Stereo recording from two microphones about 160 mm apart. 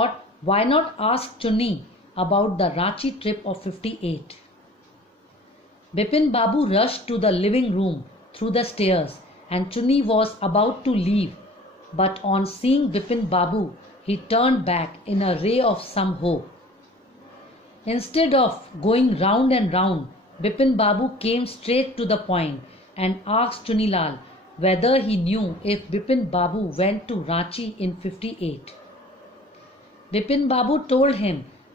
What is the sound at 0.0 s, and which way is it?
Speech, 35° left (ahead or behind).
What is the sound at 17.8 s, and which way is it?
Speech, 35° left (ahead or behind).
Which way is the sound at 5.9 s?
40° left (ahead or behind).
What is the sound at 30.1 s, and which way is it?
Speech, 40° left (ahead or behind).